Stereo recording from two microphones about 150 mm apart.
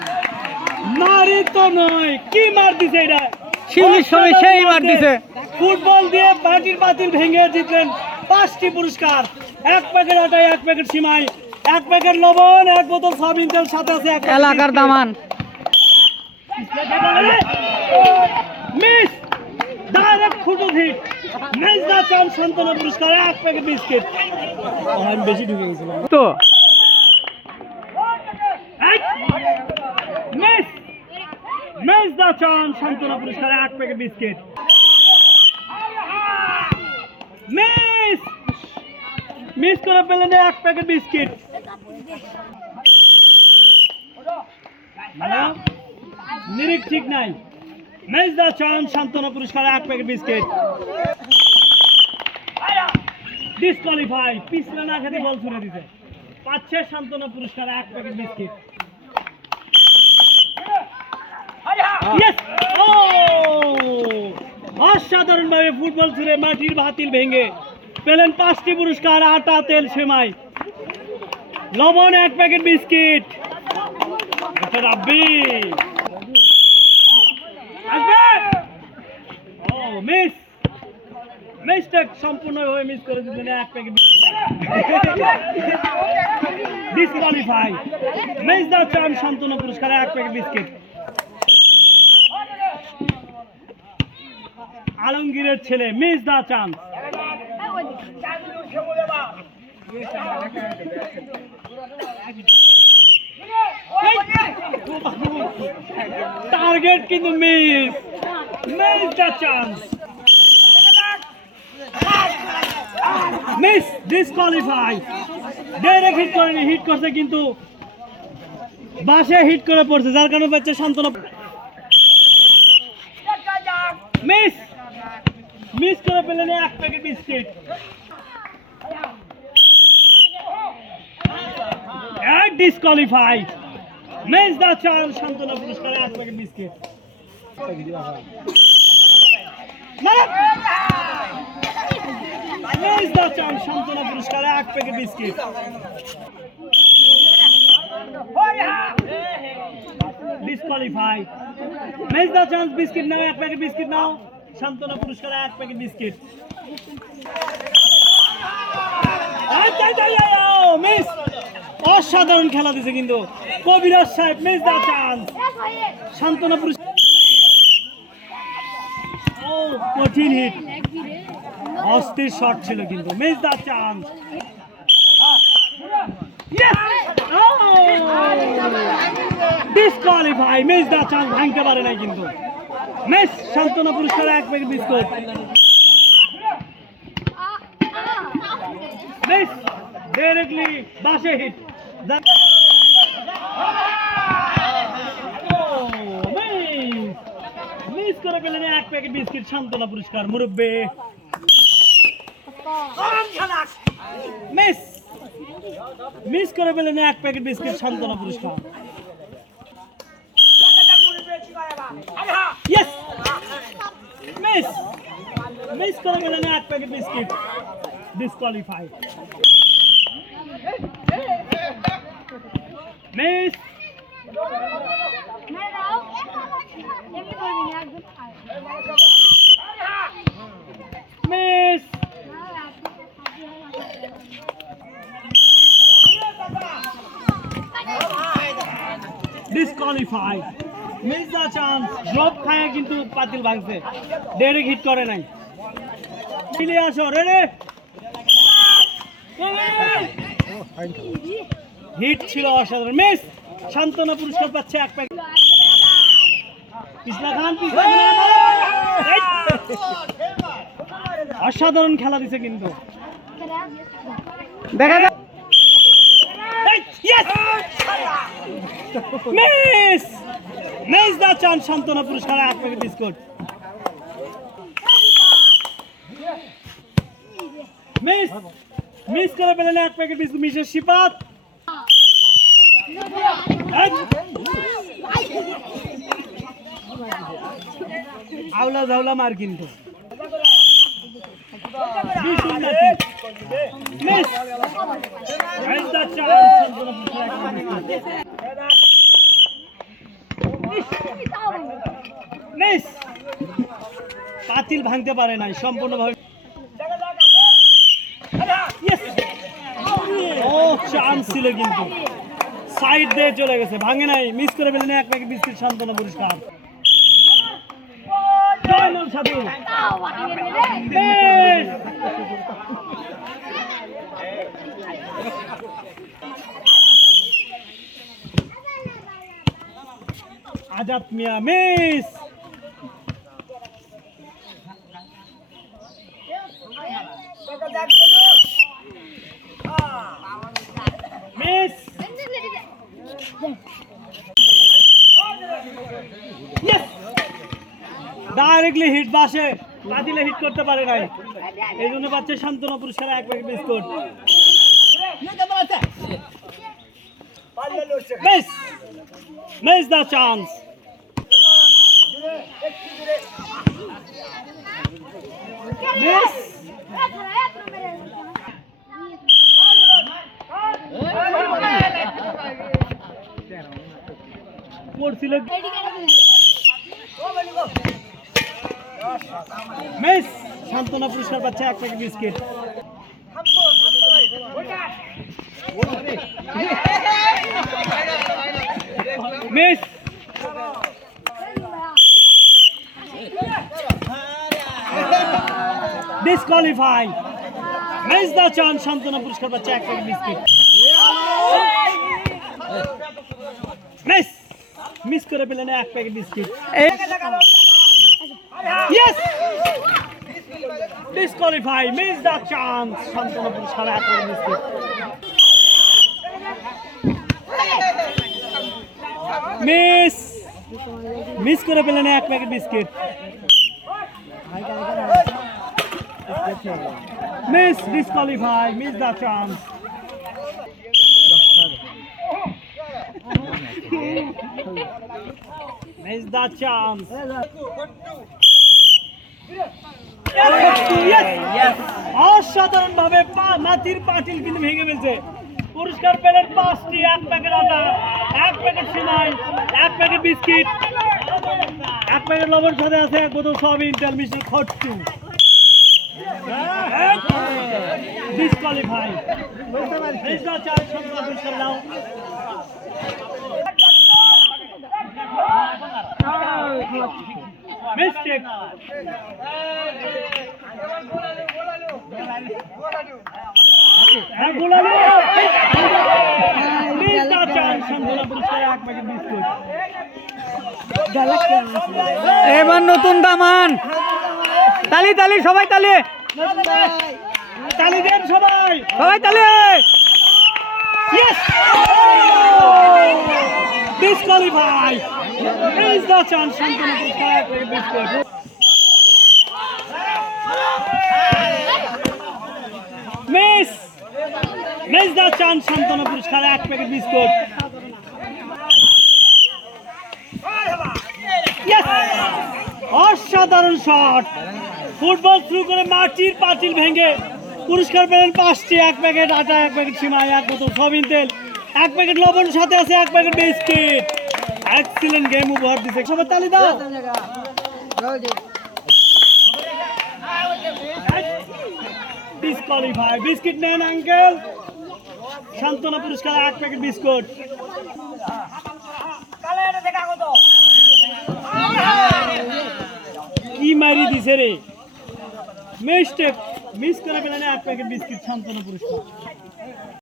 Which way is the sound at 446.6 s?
60° right (ahead or behind).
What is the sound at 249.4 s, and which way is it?
Speech, 50° right (ahead or behind).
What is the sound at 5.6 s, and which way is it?
A man's voice, 90° right.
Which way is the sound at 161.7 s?
90° right.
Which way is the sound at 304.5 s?
90° right.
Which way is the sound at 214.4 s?
65° right (ahead or behind).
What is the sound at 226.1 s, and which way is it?
Children playing, 20° left (ahead or behind).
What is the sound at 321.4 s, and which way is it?
Speech, 75° right (ahead or behind).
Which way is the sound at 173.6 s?
75° right (ahead or behind).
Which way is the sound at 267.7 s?
15° right (ahead or behind).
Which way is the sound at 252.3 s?
80° right.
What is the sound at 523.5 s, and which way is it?
Speech, 40° right (ahead or behind).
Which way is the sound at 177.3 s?
90° right.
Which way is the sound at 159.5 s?
30° right (ahead or behind).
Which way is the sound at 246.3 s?
45° right (ahead or behind).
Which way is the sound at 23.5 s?
50° right (ahead or behind).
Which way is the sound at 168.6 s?
15° right (ahead or behind).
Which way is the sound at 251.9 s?
65° right (ahead or behind).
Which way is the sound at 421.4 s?
90° right.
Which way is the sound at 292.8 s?
15° right (ahead or behind).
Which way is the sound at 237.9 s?
15° right (ahead or behind).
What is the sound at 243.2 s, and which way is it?
Speech, 90° right.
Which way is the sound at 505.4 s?
90° right.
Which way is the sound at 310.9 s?
90° right.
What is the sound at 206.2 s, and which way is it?
Speech, 75° right (ahead or behind).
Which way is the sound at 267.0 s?
80° right.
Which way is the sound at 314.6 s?
90° right.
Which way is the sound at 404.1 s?
75° right (ahead or behind).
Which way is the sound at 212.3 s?
10° right (ahead or behind).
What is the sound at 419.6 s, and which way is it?
A man's voice, 90° right.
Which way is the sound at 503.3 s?
60° right (ahead or behind).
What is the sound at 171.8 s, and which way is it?
A man's voice, 90° right.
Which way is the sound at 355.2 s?
20° left (ahead or behind).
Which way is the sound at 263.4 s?
25° left (ahead or behind).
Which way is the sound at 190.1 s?
90° right.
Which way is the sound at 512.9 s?
90° right.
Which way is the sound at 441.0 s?
90° right.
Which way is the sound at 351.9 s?
85° right.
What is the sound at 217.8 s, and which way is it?
Speech, 45° right (ahead or behind).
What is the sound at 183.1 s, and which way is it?
A man's voice, 90° right.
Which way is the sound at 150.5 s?
90° right.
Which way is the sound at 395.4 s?
10° left (ahead or behind).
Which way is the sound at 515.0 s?
60° right (ahead or behind).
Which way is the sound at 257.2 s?
40° right (ahead or behind).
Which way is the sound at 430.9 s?
55° right (ahead or behind).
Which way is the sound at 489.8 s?
90° right.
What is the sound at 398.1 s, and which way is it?
A man's voice, 90° right.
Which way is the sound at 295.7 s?
55° right (ahead or behind).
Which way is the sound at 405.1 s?
55° right (ahead or behind).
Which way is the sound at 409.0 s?
90° right.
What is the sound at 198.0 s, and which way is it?
A man's voice, 50° right (ahead or behind).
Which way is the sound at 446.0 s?
50° right (ahead or behind).